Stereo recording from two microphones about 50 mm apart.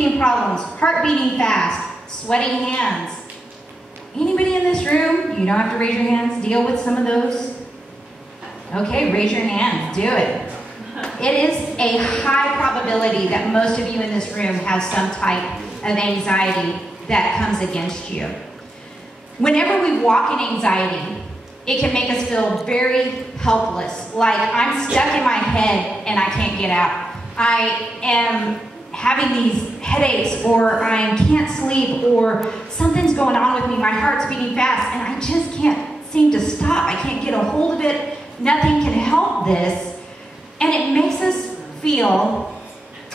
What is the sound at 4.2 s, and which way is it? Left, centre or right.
A woman's voice, centre.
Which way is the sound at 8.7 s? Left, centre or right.
Centre.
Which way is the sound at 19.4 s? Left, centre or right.
Centre.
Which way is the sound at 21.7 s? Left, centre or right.
Centre.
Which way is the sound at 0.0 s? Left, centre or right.
Centre.